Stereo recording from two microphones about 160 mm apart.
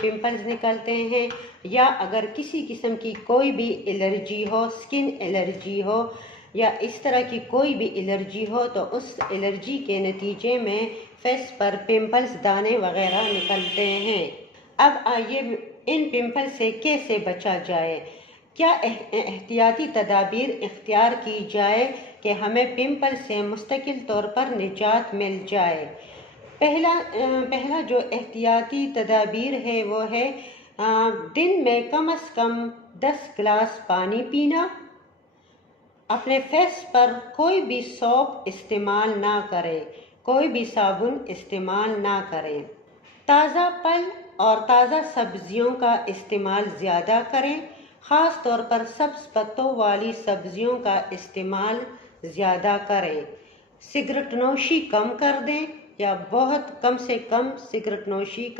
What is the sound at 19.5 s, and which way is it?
A woman's voice, 30° left (ahead or behind).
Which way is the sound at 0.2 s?
30° left (ahead or behind).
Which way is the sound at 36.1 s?
35° left (ahead or behind).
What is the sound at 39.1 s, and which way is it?
A woman's voice, 30° left (ahead or behind).